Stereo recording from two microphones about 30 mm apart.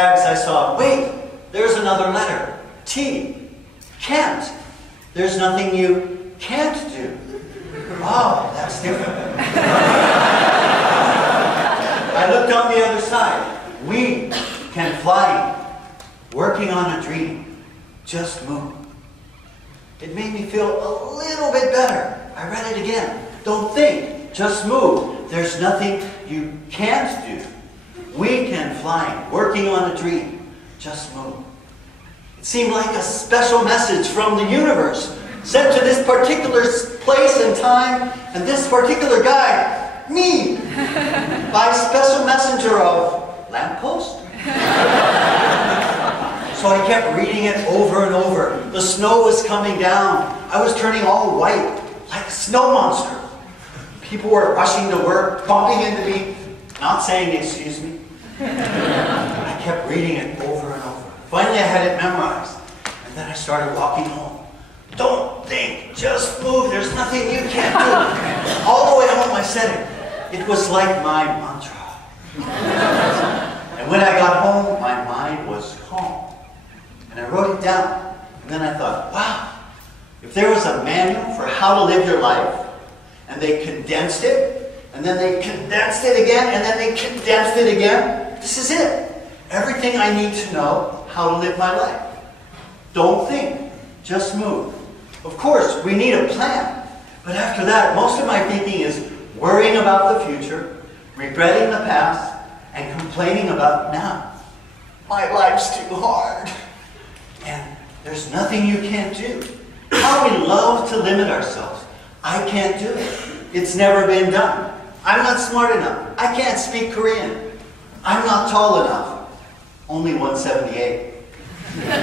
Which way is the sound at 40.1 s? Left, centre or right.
Centre.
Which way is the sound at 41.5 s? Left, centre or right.
Centre.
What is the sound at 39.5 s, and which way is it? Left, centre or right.
A woman's voice, centre.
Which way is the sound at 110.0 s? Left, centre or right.
Centre.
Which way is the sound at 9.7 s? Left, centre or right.
Centre.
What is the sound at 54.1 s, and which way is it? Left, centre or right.
Speech, centre.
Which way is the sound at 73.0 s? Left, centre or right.
Centre.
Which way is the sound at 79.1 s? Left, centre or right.
Centre.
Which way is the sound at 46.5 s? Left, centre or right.
Centre.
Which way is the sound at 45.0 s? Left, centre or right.
Centre.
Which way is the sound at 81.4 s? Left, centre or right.
Centre.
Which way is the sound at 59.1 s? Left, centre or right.
Centre.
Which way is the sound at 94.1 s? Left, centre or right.
Centre.